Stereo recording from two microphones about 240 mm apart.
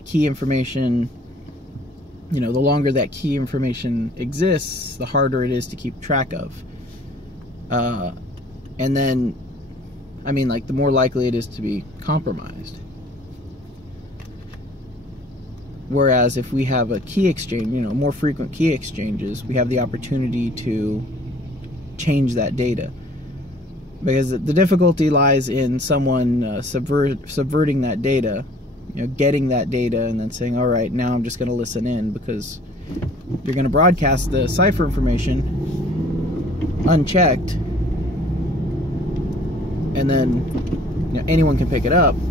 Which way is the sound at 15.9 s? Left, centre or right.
Right.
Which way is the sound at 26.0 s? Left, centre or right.
Right.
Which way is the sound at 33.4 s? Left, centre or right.
Right.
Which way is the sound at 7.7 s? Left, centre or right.
Right.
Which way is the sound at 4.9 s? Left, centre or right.
Right.